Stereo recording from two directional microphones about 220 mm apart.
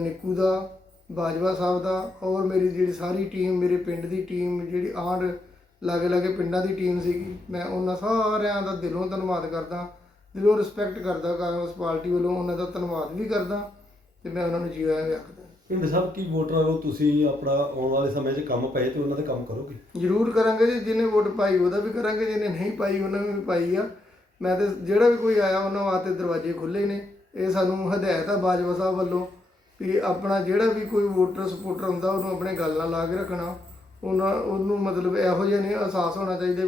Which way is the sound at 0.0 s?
Centre (ahead or behind).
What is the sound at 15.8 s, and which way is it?
Speech, 40° right (ahead or behind).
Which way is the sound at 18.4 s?
40° right (ahead or behind).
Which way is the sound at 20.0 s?
5° right (ahead or behind).